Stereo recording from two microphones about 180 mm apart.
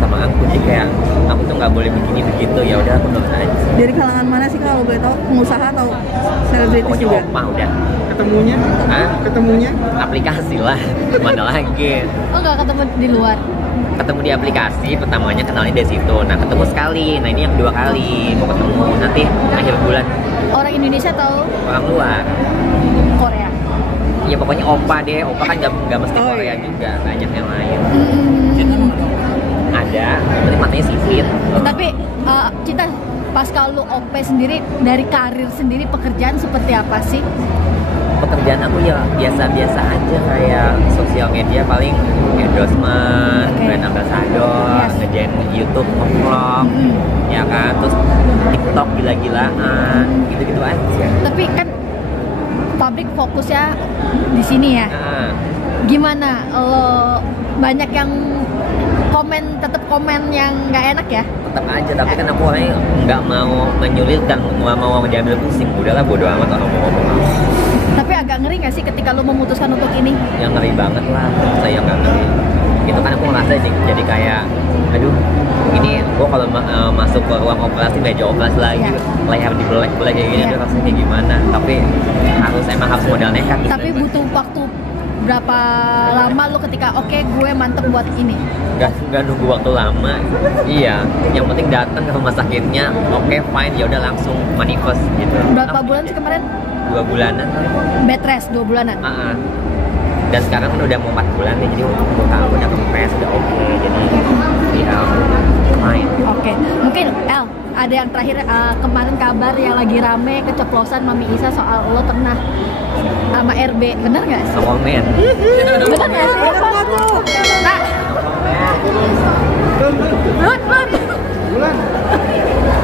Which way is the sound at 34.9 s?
55° left (ahead or behind).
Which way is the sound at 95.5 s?
50° left (ahead or behind).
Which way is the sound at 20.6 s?
55° left (ahead or behind).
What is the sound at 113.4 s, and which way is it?
A woman's voice, 60° left (ahead or behind).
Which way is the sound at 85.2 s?
55° left (ahead or behind).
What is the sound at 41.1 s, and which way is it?
Speech, 5° right (ahead or behind).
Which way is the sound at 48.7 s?
5° right (ahead or behind).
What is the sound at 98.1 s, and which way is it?
A woman's voice, 50° left (ahead or behind).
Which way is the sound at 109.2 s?
55° left (ahead or behind).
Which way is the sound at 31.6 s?
50° left (ahead or behind).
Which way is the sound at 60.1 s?
50° left (ahead or behind).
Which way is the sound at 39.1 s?
10° right (ahead or behind).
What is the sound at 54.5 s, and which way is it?
A woman's voice, 50° left (ahead or behind).